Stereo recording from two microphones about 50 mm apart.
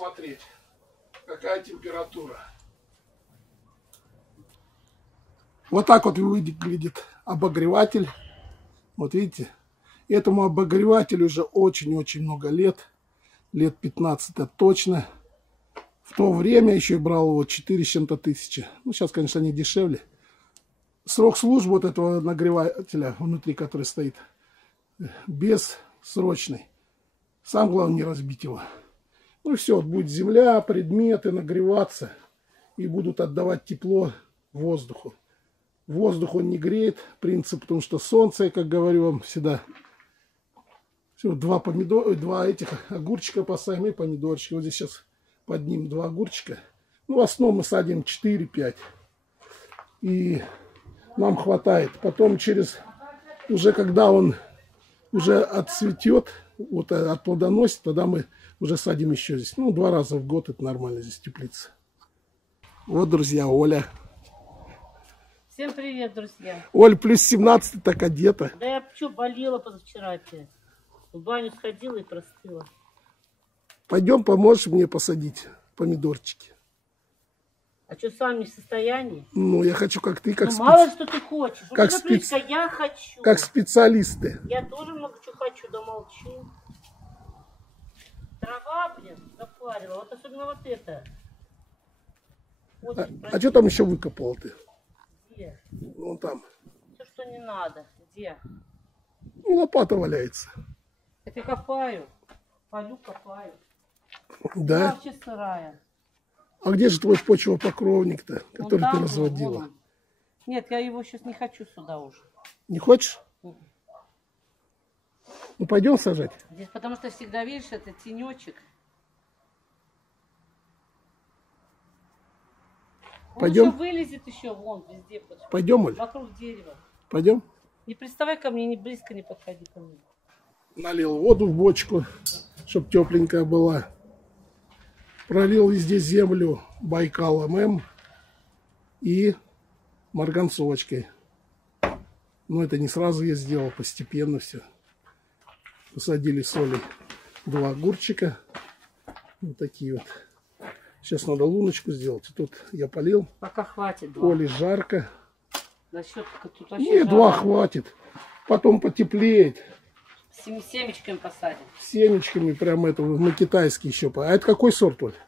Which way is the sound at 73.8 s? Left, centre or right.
Right.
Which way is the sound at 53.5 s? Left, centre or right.
Right.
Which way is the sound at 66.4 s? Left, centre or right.
Right.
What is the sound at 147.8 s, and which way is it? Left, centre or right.
Speech, right.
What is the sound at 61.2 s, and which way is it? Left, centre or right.
Speech, right.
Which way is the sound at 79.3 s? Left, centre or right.
Right.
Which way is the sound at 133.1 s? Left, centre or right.
Right.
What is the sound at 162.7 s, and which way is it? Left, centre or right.
Speech, right.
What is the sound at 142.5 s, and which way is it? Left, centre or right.
Speech, right.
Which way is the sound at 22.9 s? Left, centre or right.
Right.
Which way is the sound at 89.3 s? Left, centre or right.
Centre.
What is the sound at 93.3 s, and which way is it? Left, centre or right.
Speech, right.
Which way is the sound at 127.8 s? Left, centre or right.
Centre.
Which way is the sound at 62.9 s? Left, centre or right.
Right.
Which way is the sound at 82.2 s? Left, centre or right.
Left.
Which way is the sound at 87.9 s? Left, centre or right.
Centre.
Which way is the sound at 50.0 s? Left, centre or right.
Right.